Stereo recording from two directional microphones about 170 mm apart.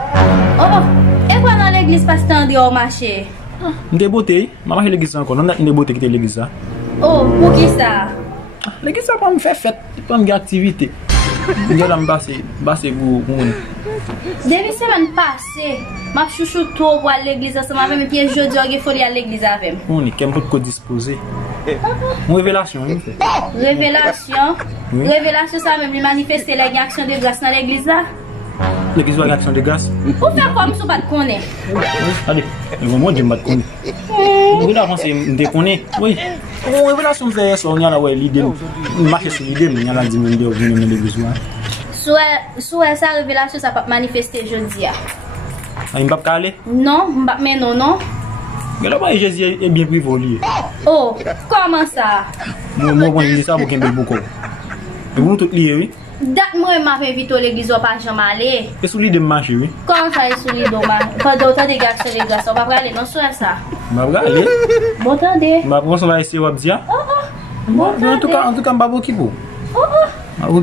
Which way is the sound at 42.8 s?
25° right (ahead or behind).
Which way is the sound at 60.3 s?
Centre (ahead or behind).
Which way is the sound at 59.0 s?
30° left (ahead or behind).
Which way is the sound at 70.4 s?
25° left (ahead or behind).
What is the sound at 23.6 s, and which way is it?
A woman's voice, 40° right (ahead or behind).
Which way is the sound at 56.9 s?
40° right (ahead or behind).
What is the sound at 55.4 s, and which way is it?
Speech, 25° left (ahead or behind).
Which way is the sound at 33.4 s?
Centre (ahead or behind).